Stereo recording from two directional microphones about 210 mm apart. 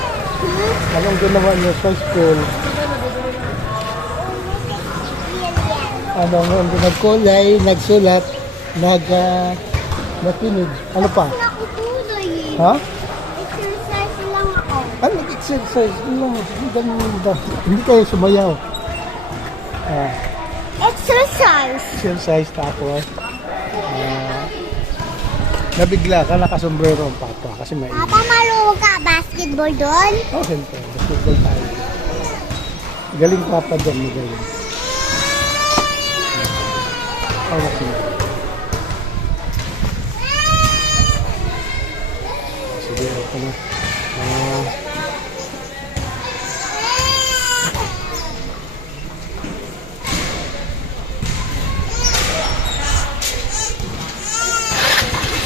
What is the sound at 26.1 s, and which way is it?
Speech, centre (ahead or behind).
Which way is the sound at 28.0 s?
10° right (ahead or behind).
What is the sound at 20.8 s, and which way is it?
Speech, 20° right (ahead or behind).